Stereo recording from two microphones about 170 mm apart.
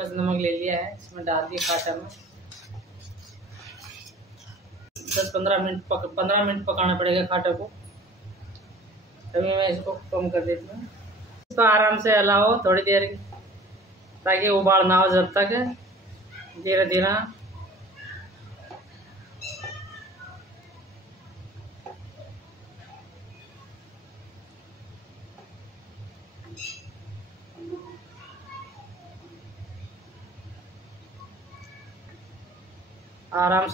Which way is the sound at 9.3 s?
35° right (ahead or behind).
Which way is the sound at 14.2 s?
15° right (ahead or behind).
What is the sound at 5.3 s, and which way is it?
A man's voice, 40° right (ahead or behind).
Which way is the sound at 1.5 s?
Centre (ahead or behind).